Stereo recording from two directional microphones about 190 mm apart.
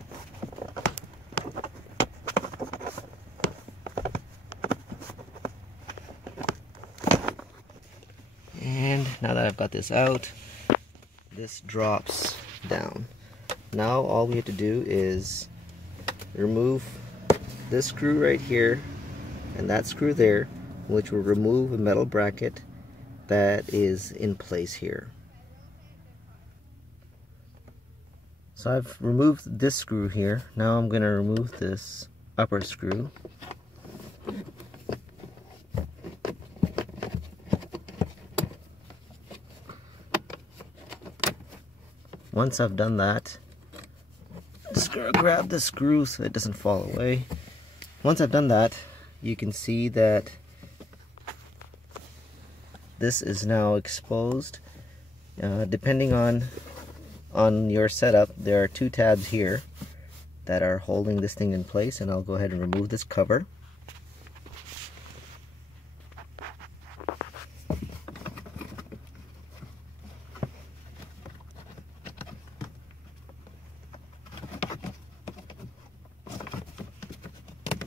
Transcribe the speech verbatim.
And now that I've got this out, this drops down. Now all we have to do is remove this screw right here and that screw there, which will remove a metal bracket that is in place here. So I've removed this screw here. Now I'm going to remove this upper screw. Once I've done that, just gonna grab the screw so it doesn't fall away. Once I've done that, you can see that this is now exposed. Uh, depending on on your setup, there are two tabs here that are holding this thing in place, and I'll go ahead and remove this cover.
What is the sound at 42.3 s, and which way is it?
Speech, 15° left (ahead or behind).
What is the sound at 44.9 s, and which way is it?
Speech, 25° left (ahead or behind).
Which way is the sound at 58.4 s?
15° left (ahead or behind).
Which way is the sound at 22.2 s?
5° left (ahead or behind).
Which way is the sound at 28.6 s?
10° left (ahead or behind).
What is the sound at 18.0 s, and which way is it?
Speech, centre (ahead or behind).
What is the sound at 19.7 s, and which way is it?
Speech, centre (ahead or behind).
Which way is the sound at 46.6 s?
25° left (ahead or behind).